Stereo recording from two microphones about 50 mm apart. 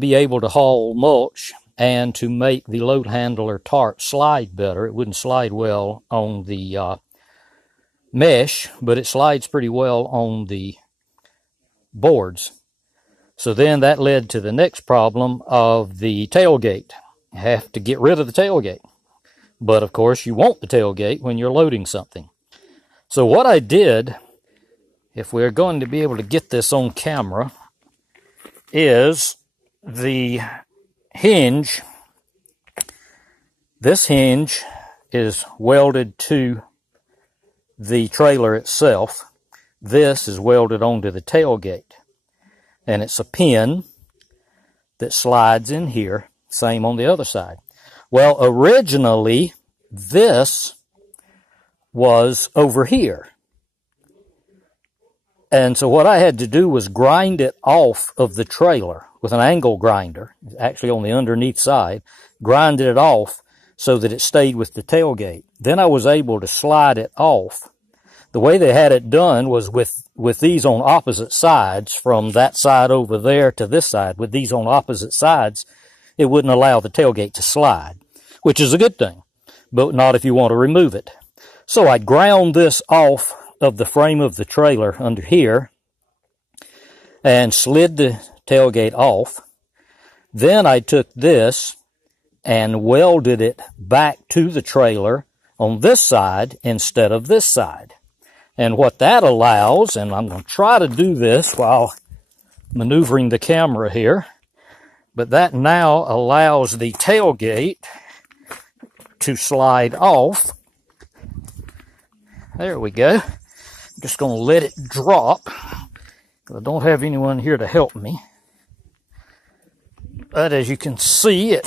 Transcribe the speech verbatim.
be able to haul mulch and to make the load handler tarp slide better. It wouldn't slide well on the uh, mesh, but it slides pretty well on the boards. So then that led to the next problem of the tailgate. You have to get rid of the tailgate. But of course you want the tailgate when you're loading something. So what I did, if we're going to be able to get this on camera, is the hinge. This hinge is welded to the trailer itself. This is welded onto the tailgate. And it's a pin that slides in here. Same on the other side. Well, originally, this was over here. And so what I had to do was grind it off of the trailer with an angle grinder, actually on the underneath side, grinded it off so that it stayed with the tailgate. Then I was able to slide it off. The way they had it done was with, with these on opposite sides, from that side over there to this side, with these on opposite sides, it wouldn't allow the tailgate to slide, which is a good thing, but not if you want to remove it. So I ground this off of the frame of the trailer under here and slid the tailgate off. Then I took this and welded it back to the trailer on this side instead of this side. And what that allows, and I'm going to try to do this while maneuvering the camera here, but that now allows the tailgate to slide off. There we go. I'm just going to let it drop, because I don't have anyone here to help me. But as you can see, it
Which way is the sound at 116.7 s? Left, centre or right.
Left.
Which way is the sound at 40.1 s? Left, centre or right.
Left.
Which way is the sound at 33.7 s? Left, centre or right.
Left.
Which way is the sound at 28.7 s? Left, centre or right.
Centre.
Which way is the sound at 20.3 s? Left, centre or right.
Centre.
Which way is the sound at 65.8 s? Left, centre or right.
Left.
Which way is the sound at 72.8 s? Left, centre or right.
Left.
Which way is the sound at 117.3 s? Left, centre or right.
Left.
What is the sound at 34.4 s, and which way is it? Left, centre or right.
Speech, centre.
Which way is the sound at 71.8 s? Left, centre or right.
Left.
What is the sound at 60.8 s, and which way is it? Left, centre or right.
Speech, left.